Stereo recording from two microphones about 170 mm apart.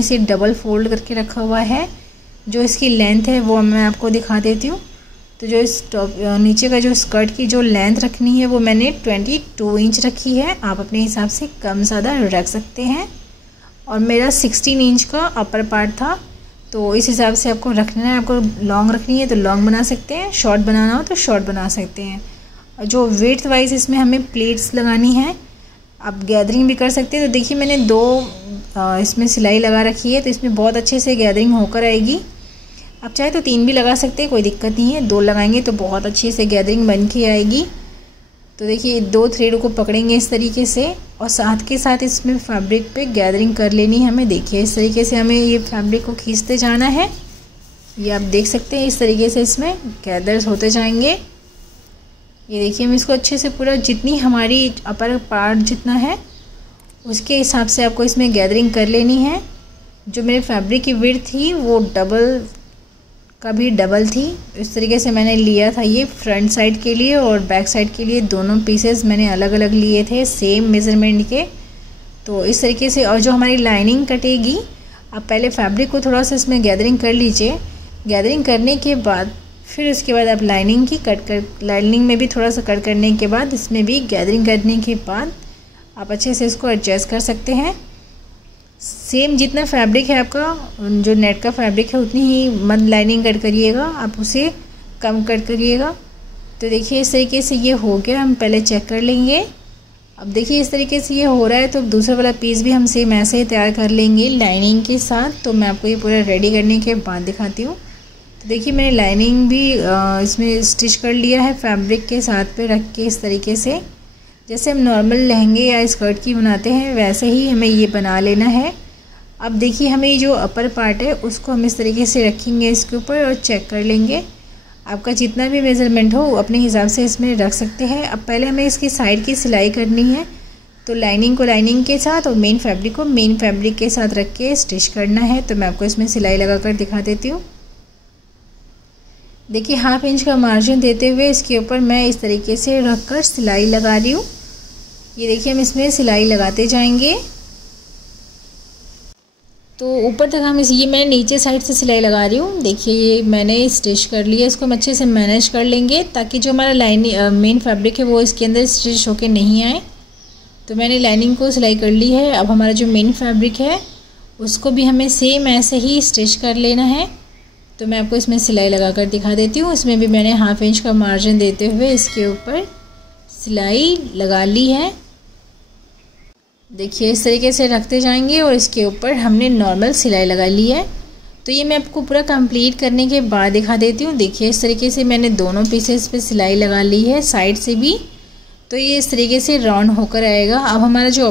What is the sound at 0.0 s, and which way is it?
A woman's voice, 15° left (ahead or behind).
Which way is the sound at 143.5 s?
15° left (ahead or behind).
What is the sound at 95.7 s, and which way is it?
A woman's voice, 15° left (ahead or behind).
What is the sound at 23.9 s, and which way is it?
A woman's voice, 15° left (ahead or behind).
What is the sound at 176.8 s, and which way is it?
A woman's voice, 20° left (ahead or behind).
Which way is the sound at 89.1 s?
15° left (ahead or behind).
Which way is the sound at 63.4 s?
15° left (ahead or behind).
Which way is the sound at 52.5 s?
15° left (ahead or behind).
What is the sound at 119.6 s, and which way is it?
A woman's voice, 20° left (ahead or behind).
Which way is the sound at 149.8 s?
25° left (ahead or behind).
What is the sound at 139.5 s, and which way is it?
A woman's voice, 15° left (ahead or behind).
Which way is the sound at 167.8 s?
30° left (ahead or behind).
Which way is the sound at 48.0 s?
15° left (ahead or behind).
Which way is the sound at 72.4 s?
15° left (ahead or behind).